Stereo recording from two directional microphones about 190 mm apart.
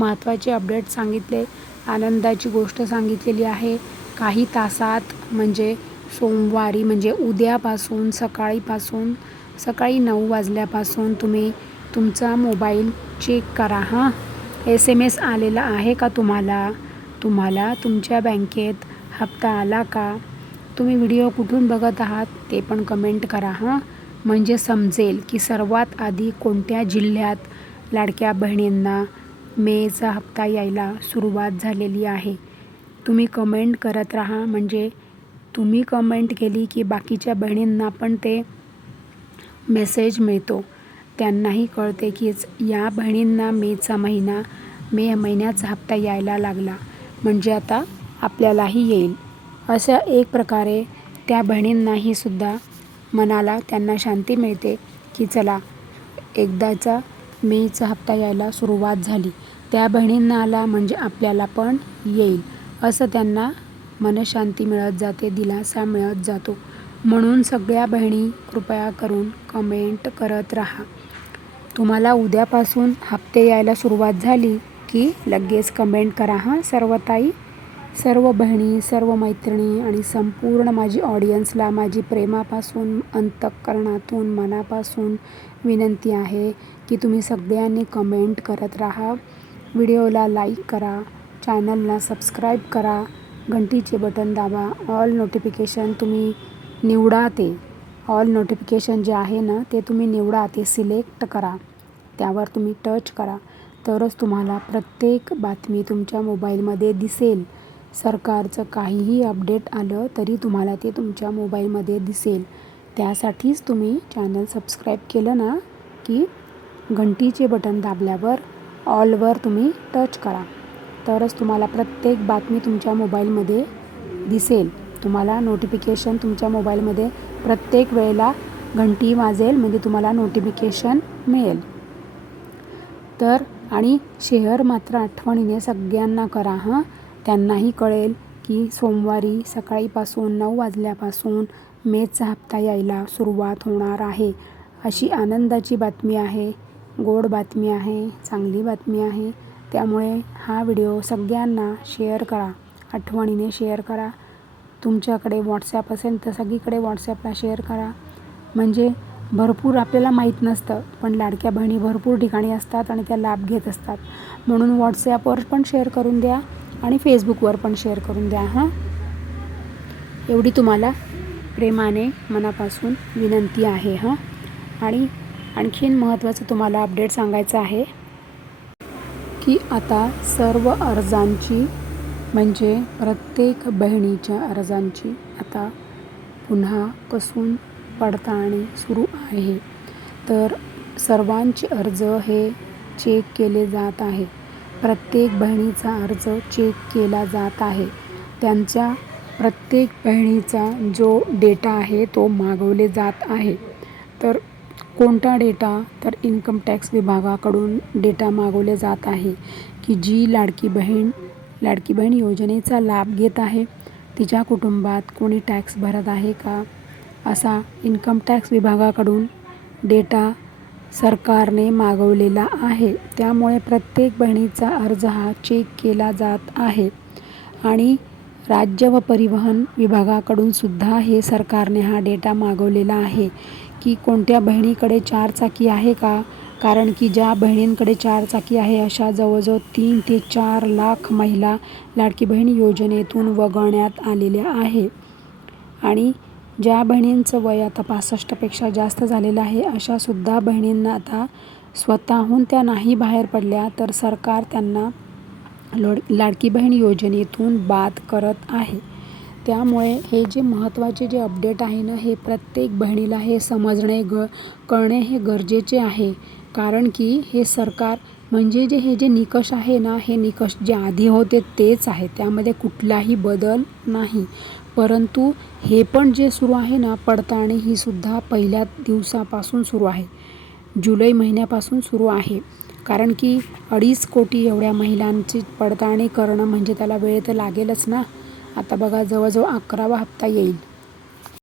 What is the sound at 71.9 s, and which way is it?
Speech, 15° right (ahead or behind).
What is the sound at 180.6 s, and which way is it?
Speech, 10° right (ahead or behind).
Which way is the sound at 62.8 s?
20° right (ahead or behind).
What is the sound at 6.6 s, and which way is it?
Speech, centre (ahead or behind).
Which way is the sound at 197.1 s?
20° right (ahead or behind).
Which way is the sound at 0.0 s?
5° right (ahead or behind).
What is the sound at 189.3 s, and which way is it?
A woman's voice, 25° right (ahead or behind).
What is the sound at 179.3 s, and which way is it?
A woman's voice, 20° right (ahead or behind).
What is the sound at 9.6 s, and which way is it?
Speech, centre (ahead or behind).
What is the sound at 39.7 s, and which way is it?
Speech, 5° right (ahead or behind).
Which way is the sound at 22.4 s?
5° right (ahead or behind).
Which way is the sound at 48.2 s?
15° right (ahead or behind).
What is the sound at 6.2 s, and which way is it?
Speech, 15° left (ahead or behind).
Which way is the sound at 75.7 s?
15° right (ahead or behind).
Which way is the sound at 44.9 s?
10° right (ahead or behind).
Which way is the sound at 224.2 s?
30° right (ahead or behind).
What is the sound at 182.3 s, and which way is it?
A woman's voice, 25° right (ahead or behind).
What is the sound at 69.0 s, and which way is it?
Speech, 5° left (ahead or behind).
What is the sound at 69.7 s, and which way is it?
Speech, 15° right (ahead or behind).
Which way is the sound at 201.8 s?
20° right (ahead or behind).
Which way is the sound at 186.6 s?
20° right (ahead or behind).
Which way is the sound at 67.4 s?
20° right (ahead or behind).